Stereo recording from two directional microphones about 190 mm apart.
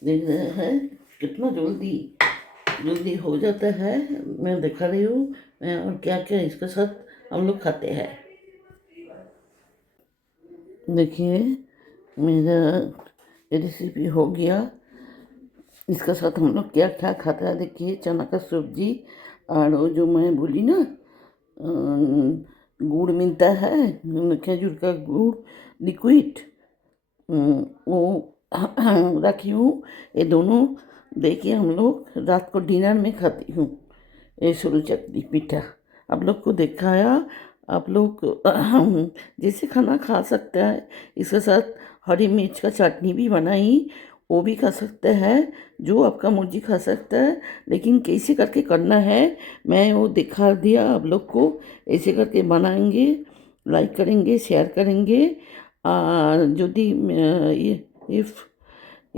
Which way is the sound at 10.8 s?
15° left (ahead or behind).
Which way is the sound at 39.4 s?
35° left (ahead or behind).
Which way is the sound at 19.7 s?
25° left (ahead or behind).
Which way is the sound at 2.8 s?
20° right (ahead or behind).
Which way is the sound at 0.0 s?
20° right (ahead or behind).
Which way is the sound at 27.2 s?
20° left (ahead or behind).